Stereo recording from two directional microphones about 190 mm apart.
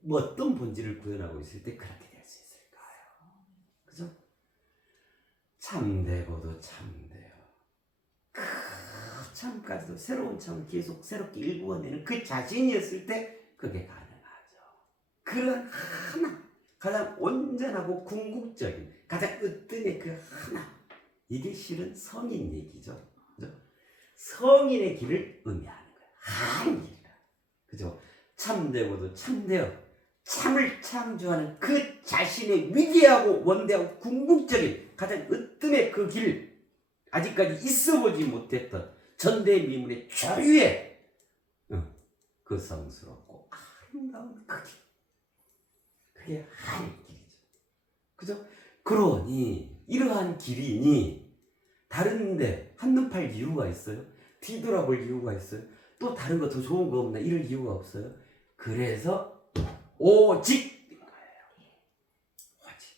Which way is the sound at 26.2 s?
15° left (ahead or behind).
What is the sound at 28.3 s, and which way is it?
Speech, 15° left (ahead or behind).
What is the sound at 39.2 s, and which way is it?
Speech, 15° left (ahead or behind).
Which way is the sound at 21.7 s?
20° left (ahead or behind).